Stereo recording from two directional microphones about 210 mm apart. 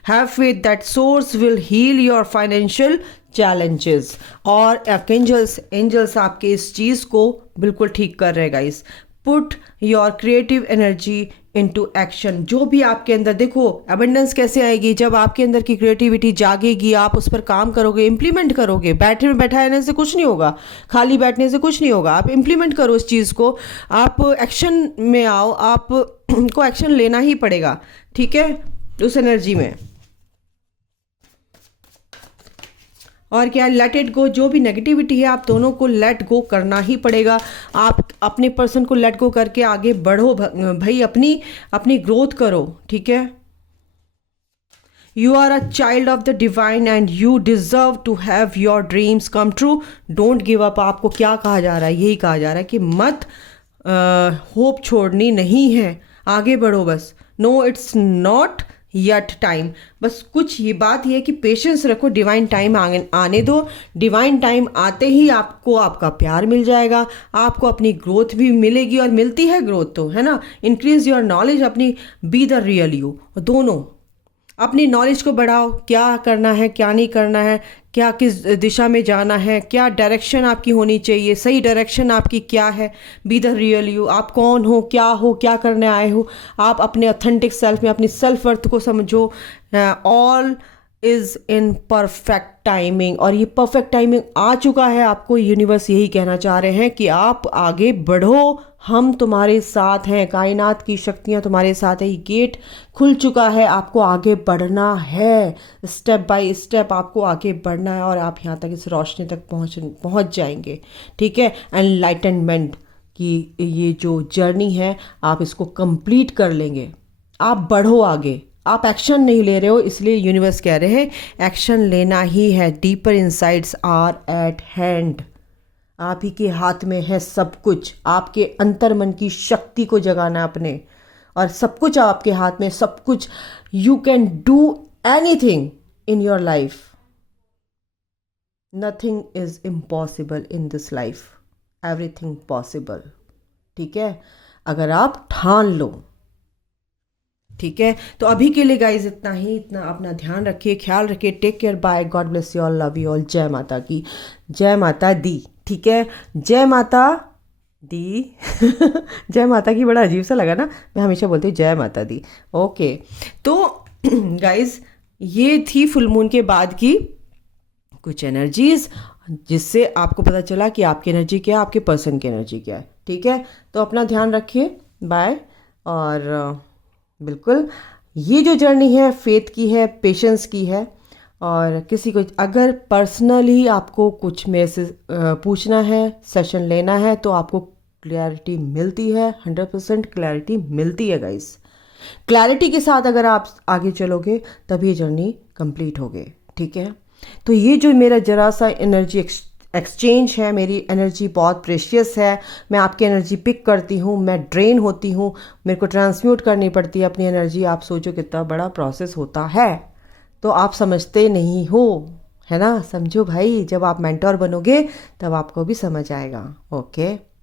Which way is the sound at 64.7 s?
50° left (ahead or behind).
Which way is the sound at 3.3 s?
30° left (ahead or behind).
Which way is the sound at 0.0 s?
50° left (ahead or behind).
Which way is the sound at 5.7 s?
55° left (ahead or behind).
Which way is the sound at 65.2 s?
50° left (ahead or behind).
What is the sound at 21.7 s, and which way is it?
Speech, 35° left (ahead or behind).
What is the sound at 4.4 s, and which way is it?
Speech, 35° left (ahead or behind).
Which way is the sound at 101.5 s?
35° left (ahead or behind).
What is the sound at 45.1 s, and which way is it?
Speech, 55° left (ahead or behind).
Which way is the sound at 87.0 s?
30° left (ahead or behind).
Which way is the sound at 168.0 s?
45° left (ahead or behind).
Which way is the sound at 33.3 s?
50° left (ahead or behind).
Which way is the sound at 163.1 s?
45° left (ahead or behind).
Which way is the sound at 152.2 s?
20° left (ahead or behind).